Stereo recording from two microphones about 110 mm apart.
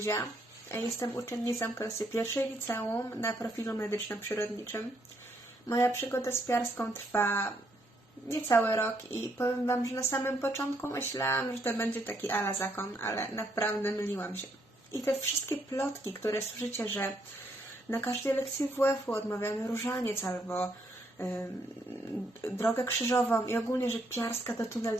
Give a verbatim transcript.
Jestem uczennicą klasy pierwszej liceum na profilu medyczno-przyrodniczym. Moja przygoda z piarską trwa niecały rok i powiem Wam, że na samym początku myślałam, że to będzie taki ala zakon, ale naprawdę myliłam się. I te wszystkie plotki, które słyszycie, że na każdej lekcji W F-u odmawiamy różaniec albo yy, drogę krzyżową i ogólnie, że piarska to tunel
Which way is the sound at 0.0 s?
25° left (ahead or behind).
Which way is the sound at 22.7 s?
20° left (ahead or behind).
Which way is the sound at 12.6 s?
20° left (ahead or behind).